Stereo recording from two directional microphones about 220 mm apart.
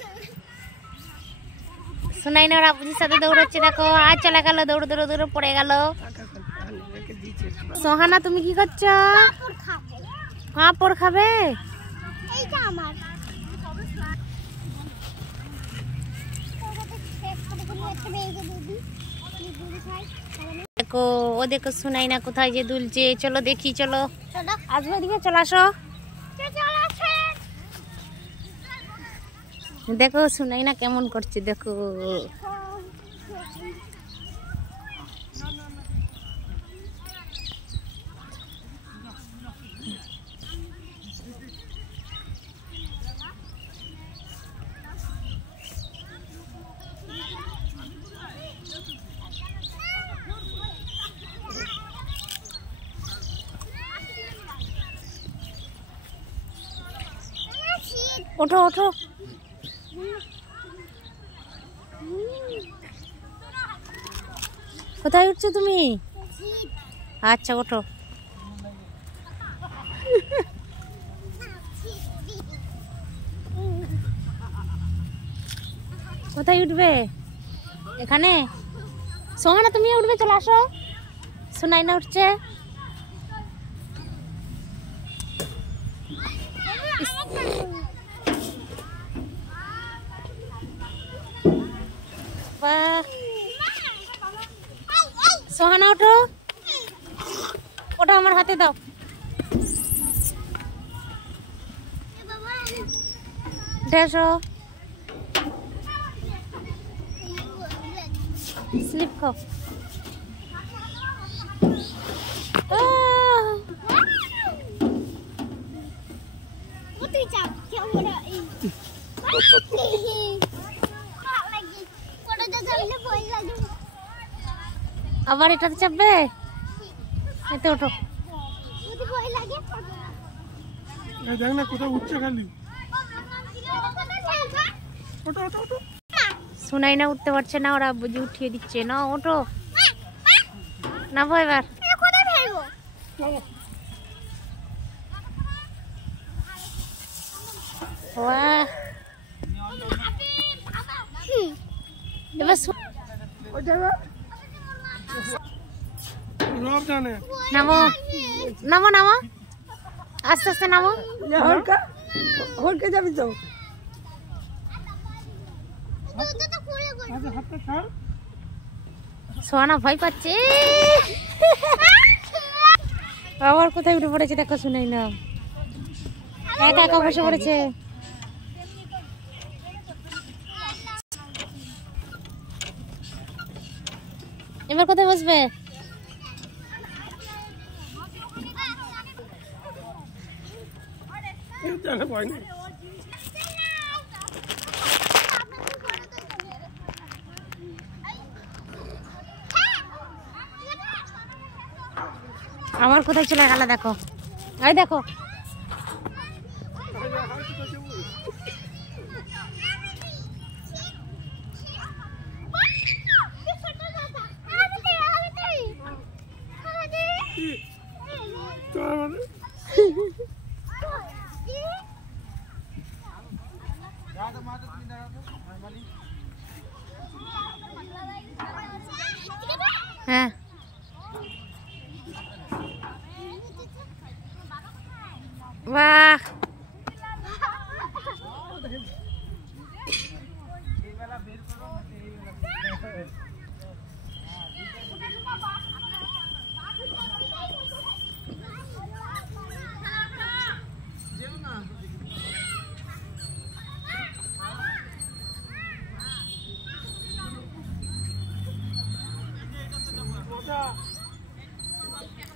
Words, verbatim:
শোনাইনা ওরা বুঝির সাথে দৌড়াচ্ছে দেখো আর চলে গেল দৌড় দৌড় দৌড় পড়ে গেল সোহানা তুমি কি করছো পাঁপড় খাবে এইটা আমার দেখো ও দেখো শোনাইনা কোথায় যে দুলছে চলো দেখি চলো আসবে দিকে চলে আসো দেখো শোনাইনা কেমন করছে দেখো ওঠো ওঠো কোথায় উঠছো তুমি আচ্ছা ওঠো কোথায় উঠবে এখানে সোহানা তুমি উঠবে চলে আসো শোনাইনা উঠছে সোহানা ওঠো ওটা আমার হাতে দাও দেখো স্লিপ খাও আবার এটাতে চাপবে এতে ওঠো দেখ না কোথাও উঠছে খালি শোনাই না উঠতে পারছে না ওরা বুঝি উঠিয়ে দিচ্ছে না ওঠো না ভয় এবার এবার নামো নামো নামো আস্তে আস্তে নামো হলকে যাবি তো সোহানা ভয় পাচ্ছে আবার কোথায় উঠে পড়েছে দেখো শুনাই না একা একা বসে পড়েছে এবার কোথায় বসবে আমার কোথায় চলে গেল দেখো এই দেখো হ্যাঁ বাহ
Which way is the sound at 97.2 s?
Centre (ahead or behind).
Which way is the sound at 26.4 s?
5° left (ahead or behind).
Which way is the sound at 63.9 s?
10° right (ahead or behind).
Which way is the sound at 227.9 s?
10° left (ahead or behind).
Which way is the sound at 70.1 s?
15° right (ahead or behind).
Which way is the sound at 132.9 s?
15° left (ahead or behind).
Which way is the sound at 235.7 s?
10° right (ahead or behind).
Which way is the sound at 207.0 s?
30° left (ahead or behind).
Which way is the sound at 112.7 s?
15° right (ahead or behind).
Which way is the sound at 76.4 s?
20° right (ahead or behind).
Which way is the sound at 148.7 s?
10° left (ahead or behind).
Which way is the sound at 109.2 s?
20° right (ahead or behind).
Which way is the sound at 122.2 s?
15° right (ahead or behind).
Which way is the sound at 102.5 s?
10° right (ahead or behind).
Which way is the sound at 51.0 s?
10° right (ahead or behind).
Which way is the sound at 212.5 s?
15° left (ahead or behind).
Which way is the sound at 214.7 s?
10° right (ahead or behind).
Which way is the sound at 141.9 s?
10° left (ahead or behind).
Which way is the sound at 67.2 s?
15° right (ahead or behind).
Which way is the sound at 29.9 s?
10° right (ahead or behind).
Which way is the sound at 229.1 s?
25° right (ahead or behind).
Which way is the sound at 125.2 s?
15° right (ahead or behind).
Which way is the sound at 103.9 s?
15° right (ahead or behind).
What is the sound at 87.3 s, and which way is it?
Children playing, 5° right (ahead or behind).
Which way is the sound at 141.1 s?
Centre (ahead or behind).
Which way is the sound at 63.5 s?
15° left (ahead or behind).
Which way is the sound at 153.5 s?
20° right (ahead or behind).